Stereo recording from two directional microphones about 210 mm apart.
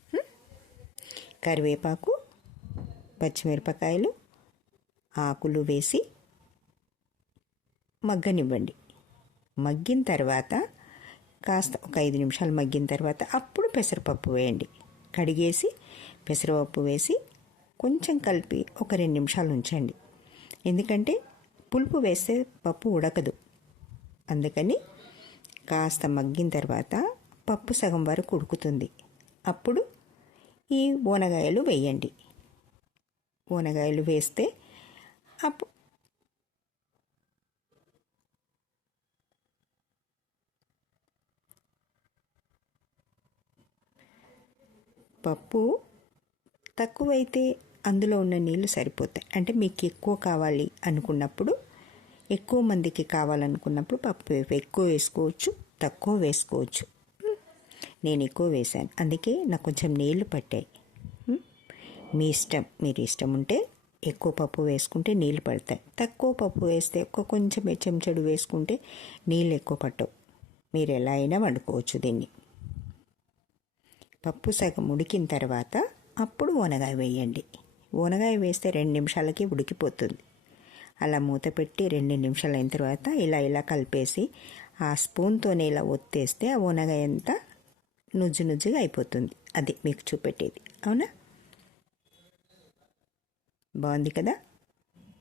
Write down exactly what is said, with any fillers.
కరివేపాకు, పచ్చిమిరపకాయలు, ఆకులు వేసి మగ్గనివ్వండి. మగ్గిన తర్వాత కాస్త ఒక ఐదు నిమిషాలు మగ్గిన తర్వాత అప్పుడు పెసరపప్పు వేయండి. కడిగేసి పెసరపప్పు వేసి కొంచెం కలిపి ఒక రెండు నిమిషాలు ఉంచండి. ఎందుకంటే పులుపు వేస్తే పప్పు ఉడకదు. అందుకని కాస్త మగ్గిన తర్వాత పప్పు సగం వరకు ఉడుకుతుంది. అప్పుడు ఈ ఓనగాయలు వేయండి. ఓనగాయలు వేస్తే అప్పుడు పప్పు తక్కువైతే అందులో ఉన్న నీళ్ళు సరిపోతాయి. అంటే మీకు ఎక్కువ కావాలి అనుకున్నప్పుడు, ఎక్కువ మందికి కావాలనుకున్నప్పుడు పప్పు ఎక్కువ వేసుకోవచ్చు, తక్కువ వేసుకోవచ్చు. నేను ఎక్కువ వేసాను, అందుకే నాకు కొంచెం నీళ్ళు పట్టాయి. మీ ఇష్టం, మీరు ఇష్టం ఉంటే ఎక్కువ పప్పు వేసుకుంటే నీళ్ళు పడతాయి. తక్కువ పప్పు వేస్తే ఒక కొంచెం చెంచడు వేసుకుంటే నీళ్ళు ఎక్కువ పట్టవు. మీరు ఎలా అయినా వండుకోవచ్చు దీన్ని. పప్పు సగం ఉడికిన తర్వాత అప్పుడు ఓనగాయ వేయండి. ఓనగాయ వేస్తే రెండు నిమిషాలకి ఉడికిపోతుంది. అలా మూత పెట్టి రెండు నిమిషాలు అయిన తర్వాత ఇలా ఇలా కలిపేసి ఆ స్పూన్తోనే ఇలా ఒత్తేస్తే ఆ ఓనగాయ అంతా నుజ్జు నుజ్జుగా అయిపోతుంది. అది మీకు చూపెట్టేది. అవునా? బాగుంది కదా?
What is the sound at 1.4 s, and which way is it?
Speech, 30° left (ahead or behind).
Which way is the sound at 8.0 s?
30° left (ahead or behind).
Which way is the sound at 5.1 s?
35° left (ahead or behind).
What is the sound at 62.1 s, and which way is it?
Speech, 40° left (ahead or behind).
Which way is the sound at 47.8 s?
35° left (ahead or behind).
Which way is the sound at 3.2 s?
35° left (ahead or behind).